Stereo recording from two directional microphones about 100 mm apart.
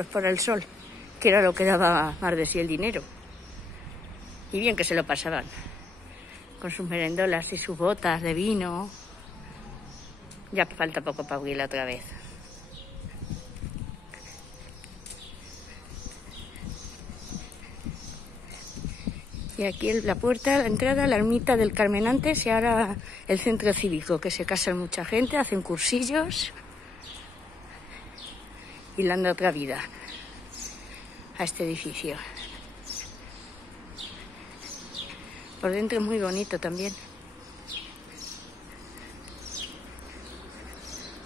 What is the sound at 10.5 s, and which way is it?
Speech, 15° right (ahead or behind).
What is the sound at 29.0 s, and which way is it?
Speech, 20° right (ahead or behind).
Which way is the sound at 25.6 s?
Centre (ahead or behind).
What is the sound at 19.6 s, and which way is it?
Speech, 15° right (ahead or behind).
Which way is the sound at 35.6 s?
5° right (ahead or behind).